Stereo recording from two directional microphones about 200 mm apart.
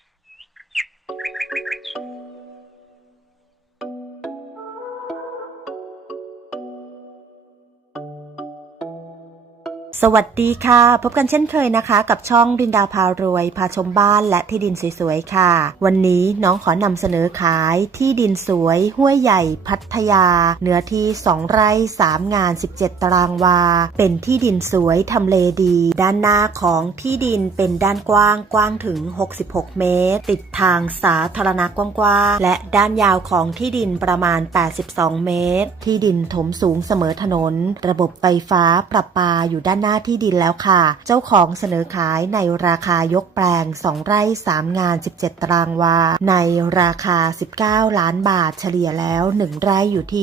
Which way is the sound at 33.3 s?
15° right (ahead or behind).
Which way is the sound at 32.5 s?
Centre (ahead or behind).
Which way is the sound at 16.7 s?
15° right (ahead or behind).